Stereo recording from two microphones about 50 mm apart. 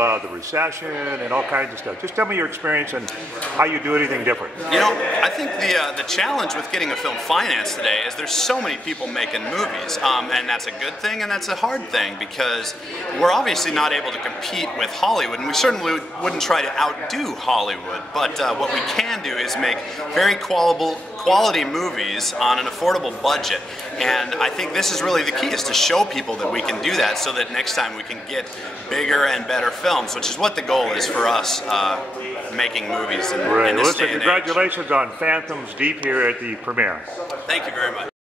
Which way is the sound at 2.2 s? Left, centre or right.
Right.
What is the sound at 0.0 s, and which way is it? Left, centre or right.
A man's voice, right.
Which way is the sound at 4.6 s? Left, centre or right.
Centre.